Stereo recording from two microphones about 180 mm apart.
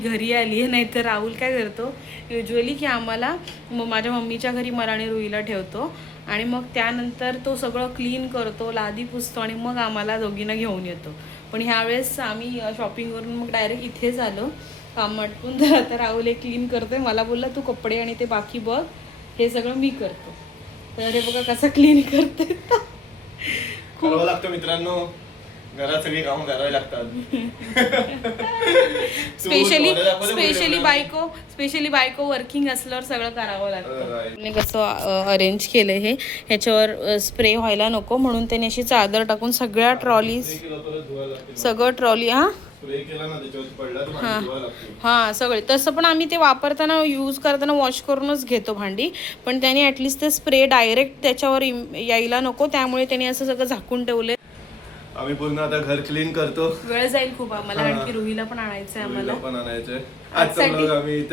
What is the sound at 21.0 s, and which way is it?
A woman's voice, 35° left (ahead or behind).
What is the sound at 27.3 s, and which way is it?
A woman's voice, 35° left (ahead or behind).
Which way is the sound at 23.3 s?
35° left (ahead or behind).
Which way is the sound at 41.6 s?
5° right (ahead or behind).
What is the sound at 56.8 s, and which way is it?
A woman's voice, 10° left (ahead or behind).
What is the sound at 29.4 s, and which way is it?
A woman's voice, centre (ahead or behind).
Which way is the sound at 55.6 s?
10° right (ahead or behind).